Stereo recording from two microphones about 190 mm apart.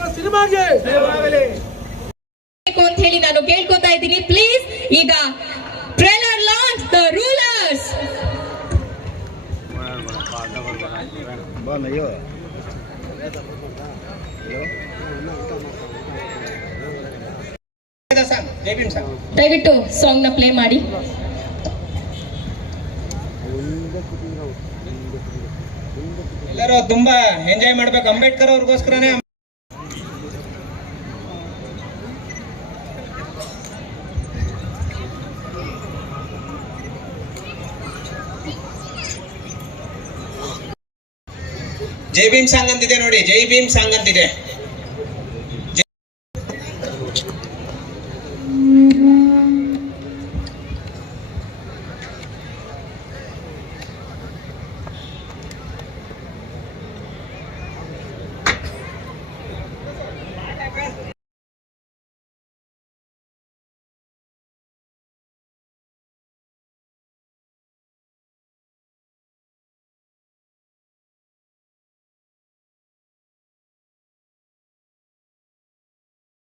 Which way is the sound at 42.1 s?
70° right (ahead or behind).